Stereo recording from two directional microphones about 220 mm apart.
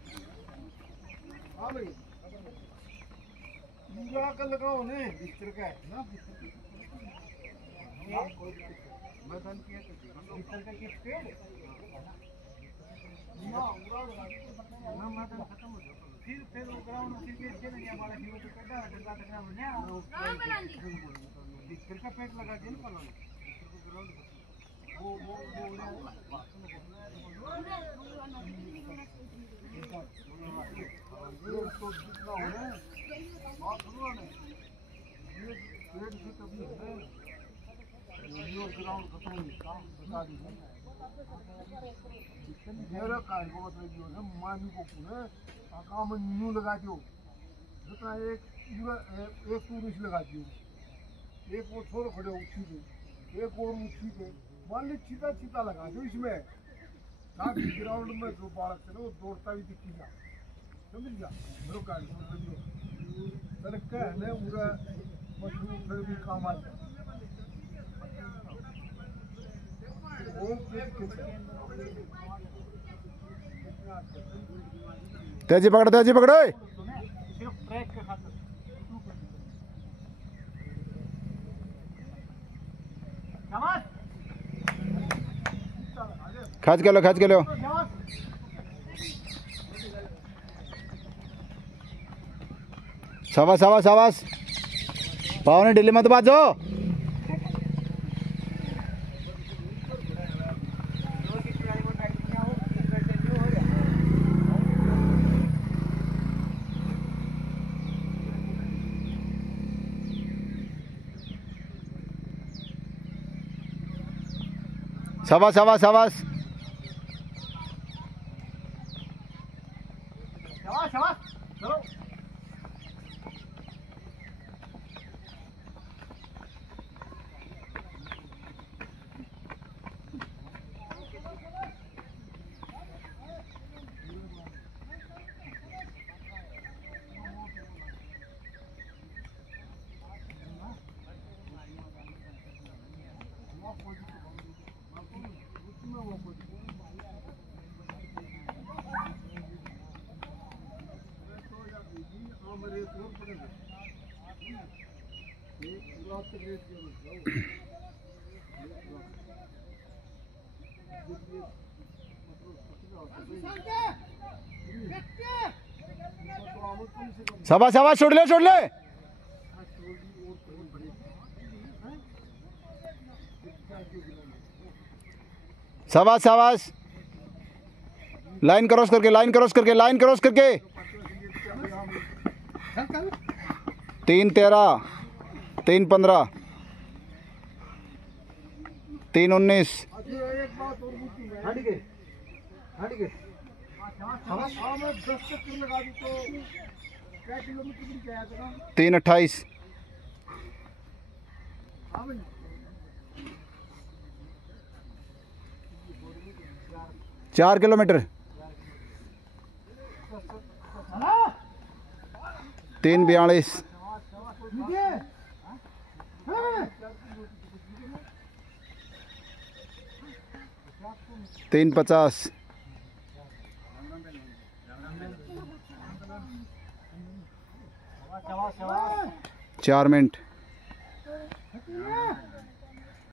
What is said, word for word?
हाँ भाई पूरा कर लगाओ ने बिस्तर का ना ये मैं बंद किया तो बिस्तर का किस पेड़ ना उड़ा ना माता खत्म हो जाओ फिर फिर ग्राउंड फिर के के नहीं वाला जीव तो कटा डंडा तक ना बने ना बनांदी बिस्तर का पेड़ लगा के ना पलान ग्राउंड वो वो वो तो कितना हो है बात सुनो ना ये पेड़ से कभी है ये ग्राउंड खत्म नहीं काम बता दी मेरा कार्य को बता दियो ना मानी को पुणे काम न्यू लगा दियो जितना एक एक टूरिस्ट लगा दियो एक वो छोड़ खड़े उठी पे एक और उठी पे मान ली चीता चीता लगा दो इसमें ताकि ग्राउंड में जो बालक है ना वो दौड़ता भी दिखेगा समझ गया मेरे कार्य को बता दियो तेरे कहने पूरा मशरूम फिर भी काम आ जाए तेजी पकड़ो तेजी पकड़ो सिर्फ ट्रैक के खातिर खाच के लो खाच के लो शाबाश शाबाश शाबाश पाव ने ढीली मत बाजो शाबाश शाबाश शाबाश शाबाश शाबाश चलो शाबाश शाबाश छोड़ ले छोड़ ले शाबाश शाबाश लाइन क्रॉस करके लाइन क्रॉस करके लाइन क्रॉस करके तीन तेरह तीन पंद्रह तीन उन्नीस तीन अट्ठाईस चार किलोमीटर तीन बयालीस तीन पचास चार मिनट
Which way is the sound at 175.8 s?
Centre (ahead or behind).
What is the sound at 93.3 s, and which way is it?
Speech, 10° right (ahead or behind).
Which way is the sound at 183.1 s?
5° right (ahead or behind).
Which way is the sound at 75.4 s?
15° right (ahead or behind).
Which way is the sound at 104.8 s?
10° left (ahead or behind).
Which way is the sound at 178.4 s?
Centre (ahead or behind).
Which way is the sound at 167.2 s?
5° left (ahead or behind).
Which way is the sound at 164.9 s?
40° left (ahead or behind).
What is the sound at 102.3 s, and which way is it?
Vehicle, 35° right (ahead or behind).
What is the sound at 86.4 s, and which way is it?
Speech, 5° right (ahead or behind).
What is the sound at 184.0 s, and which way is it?
Speech, 5° left (ahead or behind).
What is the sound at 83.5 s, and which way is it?
A man's voice, centre (ahead or behind).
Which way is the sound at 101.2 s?
35° right (ahead or behind).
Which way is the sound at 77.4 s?
Centre (ahead or behind).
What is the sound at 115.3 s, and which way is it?
Speech, centre (ahead or behind).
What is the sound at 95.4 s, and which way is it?
Speech, 15° right (ahead or behind).